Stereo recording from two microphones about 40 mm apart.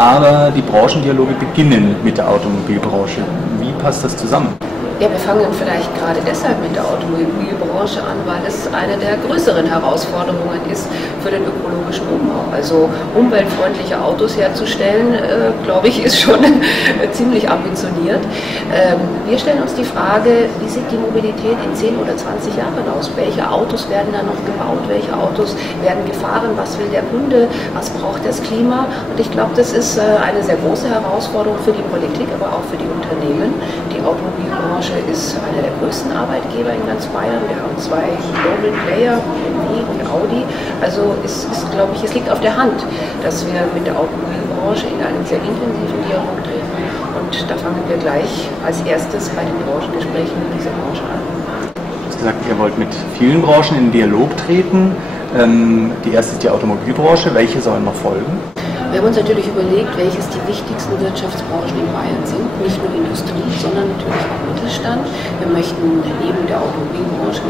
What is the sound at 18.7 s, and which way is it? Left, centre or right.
Speech, centre.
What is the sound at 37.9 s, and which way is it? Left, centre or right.
A woman's voice, centre.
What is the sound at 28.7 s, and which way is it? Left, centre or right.
A woman's voice, centre.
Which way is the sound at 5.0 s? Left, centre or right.
Centre.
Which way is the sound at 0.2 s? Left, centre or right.
Right.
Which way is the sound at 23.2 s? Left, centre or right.
Centre.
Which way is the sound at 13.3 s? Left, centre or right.
Centre.